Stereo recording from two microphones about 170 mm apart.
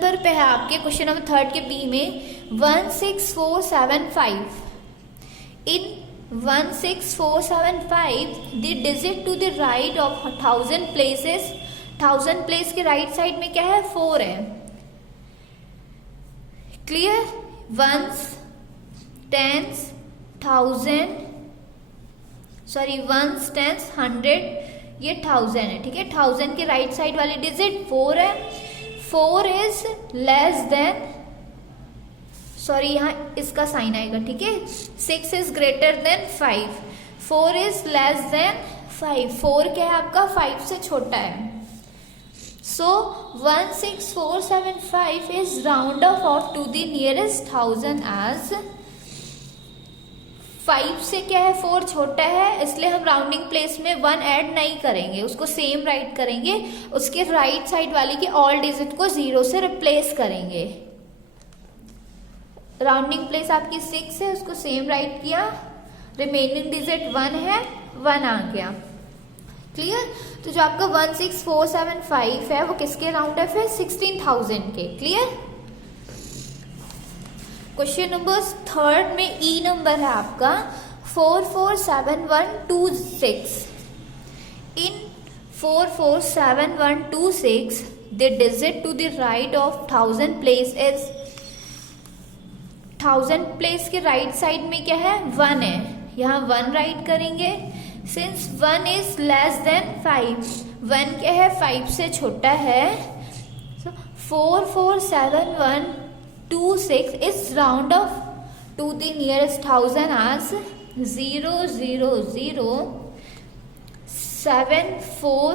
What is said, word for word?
Number पे है आपके क्वेश्चन नंबर थर्ड के बी में one six four seven five. In one six four seven five the digit to the right of thousand places. Thousand place के right side में क्या है, four है. Clear. Once, tense, thousand, sorry once, tense, hundred, ये thousand है. ठीक है, thousand के राइट साइड वाली डिजिट फोर है. Four is less than, sorry यहाँ इसका साइन आएगा. ठीक है, six is greater than five. Four is less than five. Four क्या है आपका, फाइव से छोटा है. So one six four seven five is round of to the nearest thousand as. Five से क्या है, फोर छोटा है, इसलिए हम राउंडिंग प्लेस में वन ऐड नहीं करेंगे, उसको सेम राइट करेंगे. उसके राइट साइड वाली के ऑल डिजिट को जीरो से रिप्लेस करेंगे. राउंडिंग प्लेस आपकी सिक्स है, उसको सेम राइट किया, रिमेनिंग डिजिट वन है, वन आ गया. क्लियर. तो जो आपका one six four seven five है वो किसके राउंड है, फिर सिक्सटीन थाउजेंड के. क्लियर. क्वेश्चन नंबर थर्ड में ई नंबर है आपका four four seven one two six. In four four seven one two six the digit to the right of thousand place is. Thousand place के right side में क्या है, one है, यहाँ one right करेंगे. Since one is less than five, one क्या है, five से छोटा है. So four four seven one two six is round of to the nearest thousand as zero zero zero seven four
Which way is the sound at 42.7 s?
35° right (ahead or behind).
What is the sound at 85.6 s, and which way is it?
A woman's voice, 55° right (ahead or behind).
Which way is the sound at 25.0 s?
45° right (ahead or behind).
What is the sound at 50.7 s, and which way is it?
A woman's voice, 30° right (ahead or behind).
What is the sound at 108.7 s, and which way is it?
A woman's voice, 20° right (ahead or behind).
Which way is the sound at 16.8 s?
45° right (ahead or behind).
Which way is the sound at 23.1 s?
45° right (ahead or behind).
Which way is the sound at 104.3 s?
35° right (ahead or behind).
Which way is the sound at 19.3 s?
45° right (ahead or behind).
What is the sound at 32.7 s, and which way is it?
A woman's voice, 45° right (ahead or behind).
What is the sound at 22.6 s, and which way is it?
A woman's voice, 45° right (ahead or behind).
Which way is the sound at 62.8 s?
30° right (ahead or behind).